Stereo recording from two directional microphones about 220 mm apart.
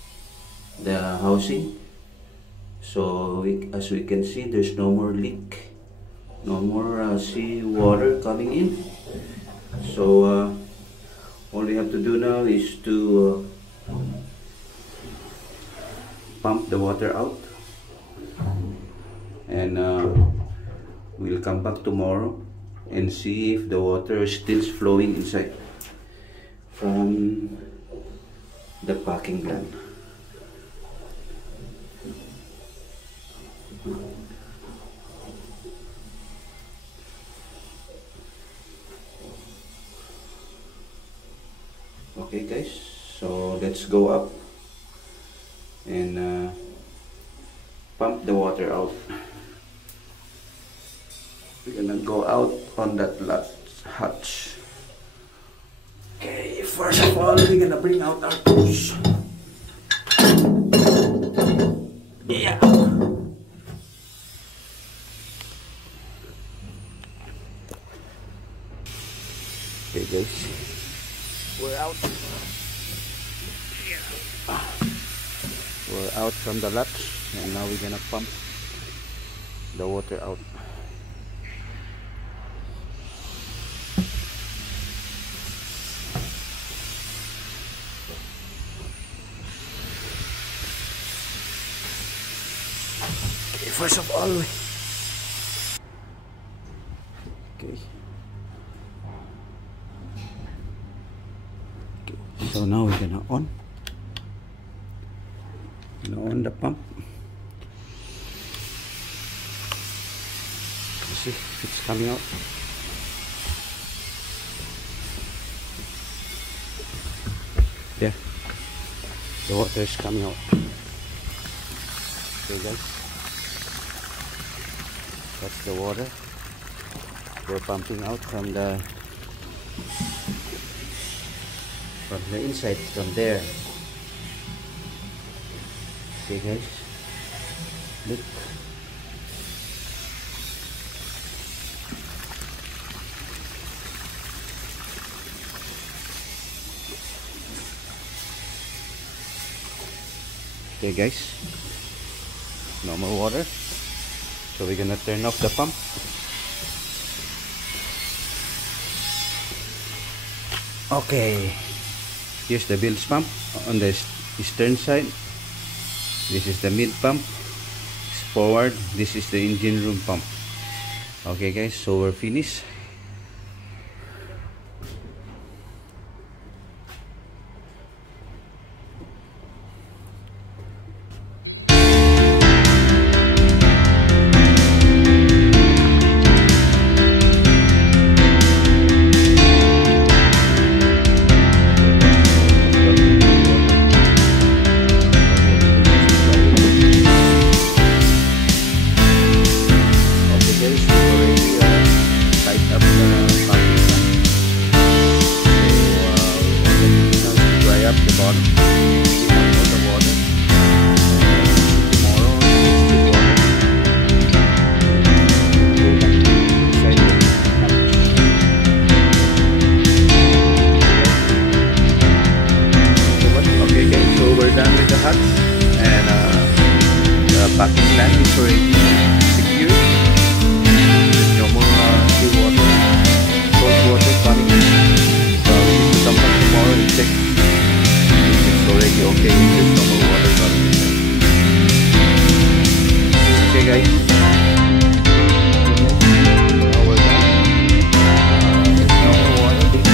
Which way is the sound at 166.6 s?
5° right (ahead or behind).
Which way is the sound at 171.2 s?
5° right (ahead or behind).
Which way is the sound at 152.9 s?
10° right (ahead or behind).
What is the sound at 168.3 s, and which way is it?
Speech, 5° right (ahead or behind).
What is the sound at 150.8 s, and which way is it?
Speech, 40° right (ahead or behind).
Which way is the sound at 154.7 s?
5° right (ahead or behind).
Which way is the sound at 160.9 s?
15° right (ahead or behind).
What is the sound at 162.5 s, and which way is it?
Speech, 5° right (ahead or behind).